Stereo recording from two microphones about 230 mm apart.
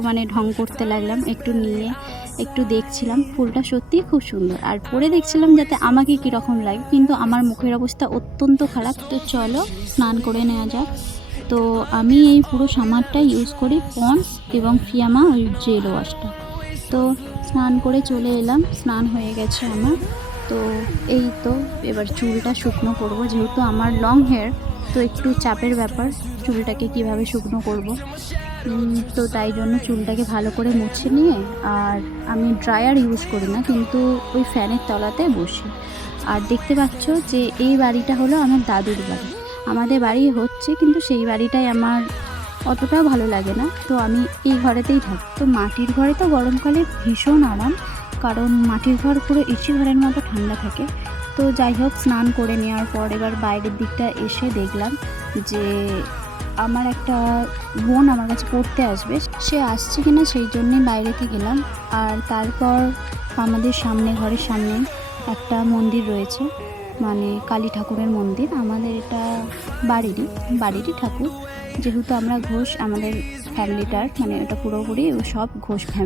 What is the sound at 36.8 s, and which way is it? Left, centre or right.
Speech, centre.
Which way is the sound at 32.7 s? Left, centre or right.
Centre.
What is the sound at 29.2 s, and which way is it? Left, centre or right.
Speech, centre.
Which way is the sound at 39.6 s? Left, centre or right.
Centre.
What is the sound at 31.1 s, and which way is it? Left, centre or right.
Speech, centre.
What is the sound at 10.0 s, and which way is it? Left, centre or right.
A woman's voice, right.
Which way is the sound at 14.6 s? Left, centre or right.
Right.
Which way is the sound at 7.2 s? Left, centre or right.
Centre.